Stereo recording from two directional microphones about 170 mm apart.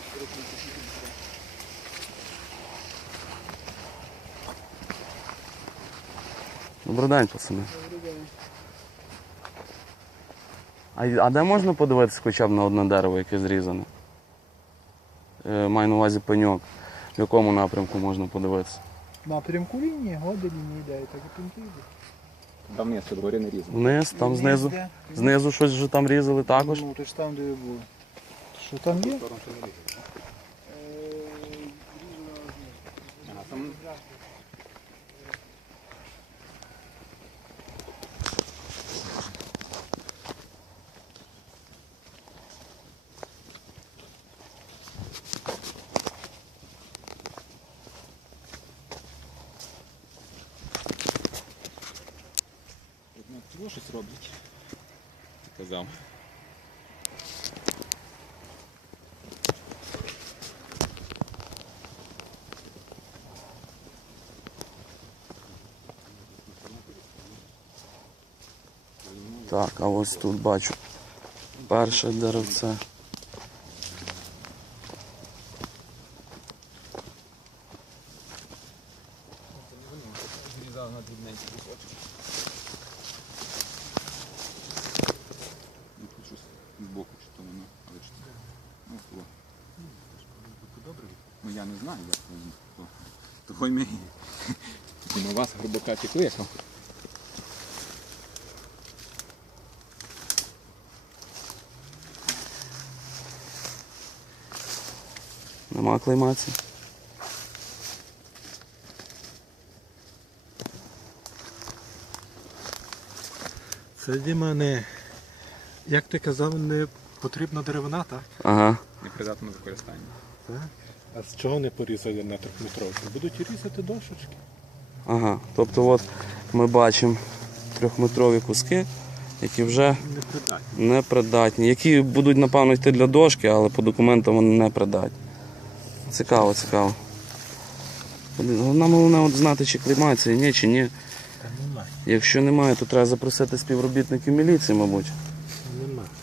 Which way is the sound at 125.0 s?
5° left (ahead or behind).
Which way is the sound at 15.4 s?
25° left (ahead or behind).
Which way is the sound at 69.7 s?
15° right (ahead or behind).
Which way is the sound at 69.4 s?
20° right (ahead or behind).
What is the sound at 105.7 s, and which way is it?
Speech, 5° left (ahead or behind).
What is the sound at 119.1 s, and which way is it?
Speech, 10° right (ahead or behind).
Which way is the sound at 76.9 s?
15° right (ahead or behind).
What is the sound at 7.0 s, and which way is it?
Speech, 20° left (ahead or behind).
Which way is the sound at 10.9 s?
15° left (ahead or behind).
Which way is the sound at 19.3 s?
50° left (ahead or behind).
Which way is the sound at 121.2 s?
50° left (ahead or behind).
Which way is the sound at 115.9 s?
30° left (ahead or behind).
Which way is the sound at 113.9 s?
10° right (ahead or behind).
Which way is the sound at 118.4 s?
15° left (ahead or behind).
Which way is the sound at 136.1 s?
Centre (ahead or behind).